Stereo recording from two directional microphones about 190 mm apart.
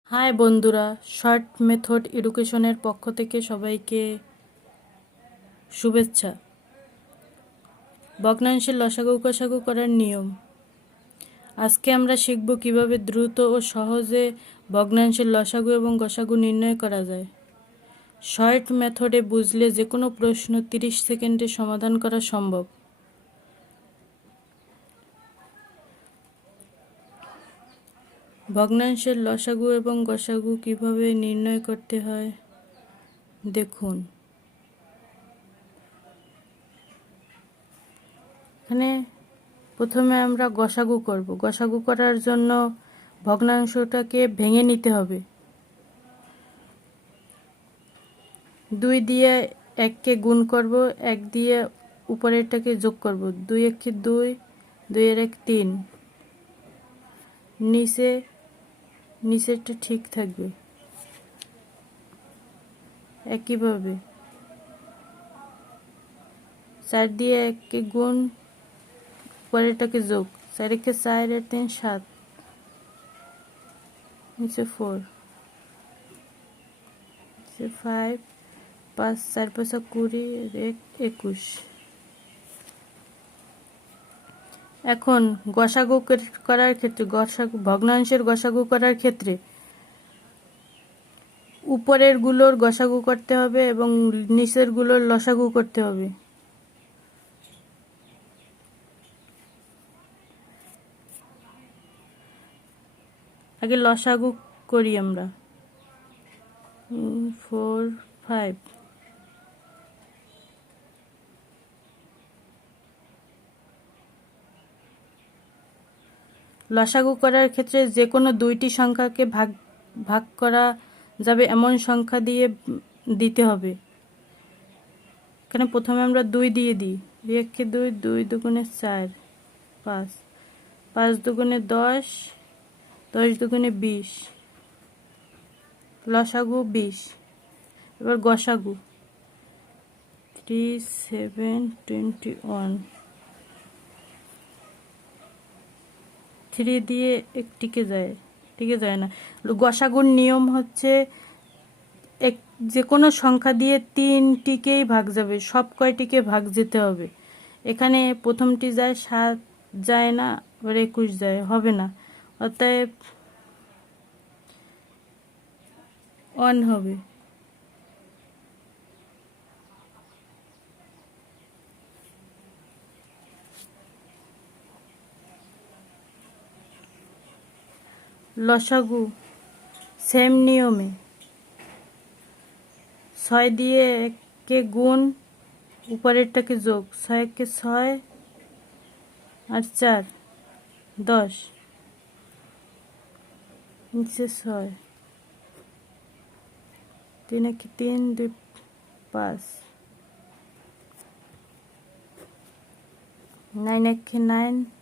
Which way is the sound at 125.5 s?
25° left (ahead or behind).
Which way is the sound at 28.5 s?
35° left (ahead or behind).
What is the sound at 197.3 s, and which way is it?
Speech, 20° left (ahead or behind).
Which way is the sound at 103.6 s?
25° left (ahead or behind).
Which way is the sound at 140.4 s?
20° left (ahead or behind).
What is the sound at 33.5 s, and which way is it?
Speech, 30° left (ahead or behind).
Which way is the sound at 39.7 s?
20° left (ahead or behind).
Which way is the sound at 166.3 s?
45° left (ahead or behind).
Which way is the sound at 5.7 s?
30° left (ahead or behind).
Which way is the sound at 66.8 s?
20° left (ahead or behind).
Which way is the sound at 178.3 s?
20° left (ahead or behind).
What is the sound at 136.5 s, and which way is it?
Speech, 20° left (ahead or behind).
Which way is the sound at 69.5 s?
20° left (ahead or behind).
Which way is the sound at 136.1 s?
20° left (ahead or behind).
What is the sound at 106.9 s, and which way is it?
Speech, 25° left (ahead or behind).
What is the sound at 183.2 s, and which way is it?
Speech, 20° left (ahead or behind).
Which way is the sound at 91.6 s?
20° left (ahead or behind).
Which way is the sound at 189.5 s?
20° left (ahead or behind).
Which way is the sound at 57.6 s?
20° left (ahead or behind).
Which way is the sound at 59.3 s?
20° left (ahead or behind).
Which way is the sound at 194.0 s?
20° left (ahead or behind).